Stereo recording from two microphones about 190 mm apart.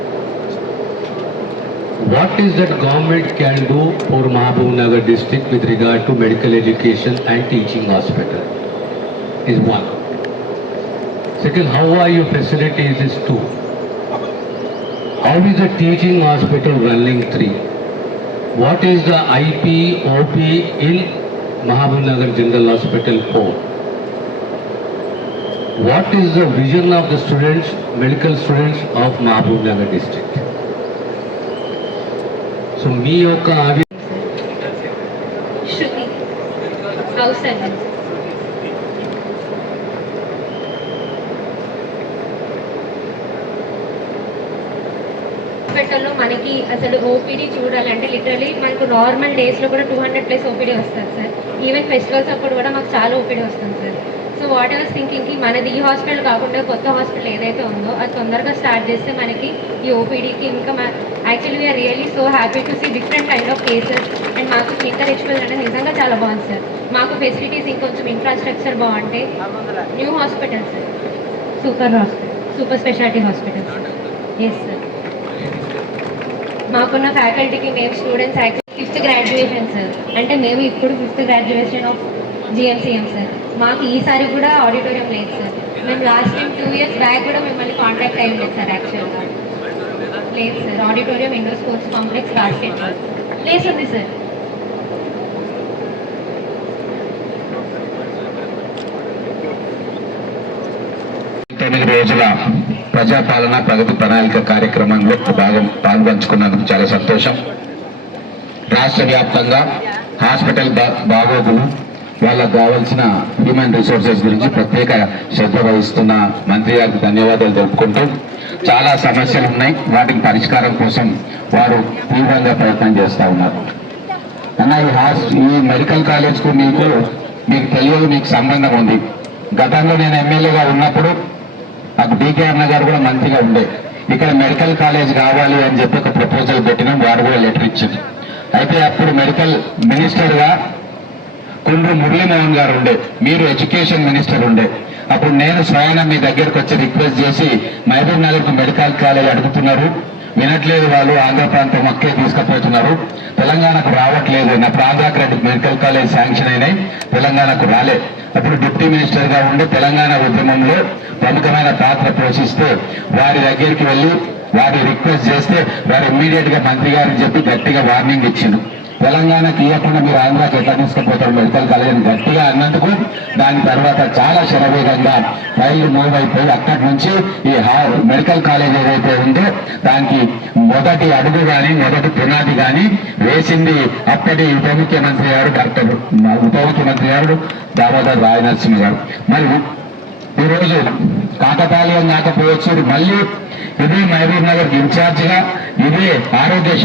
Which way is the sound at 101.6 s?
75° right (ahead or behind).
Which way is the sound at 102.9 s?
65° right (ahead or behind).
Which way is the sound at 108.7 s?
65° right (ahead or behind).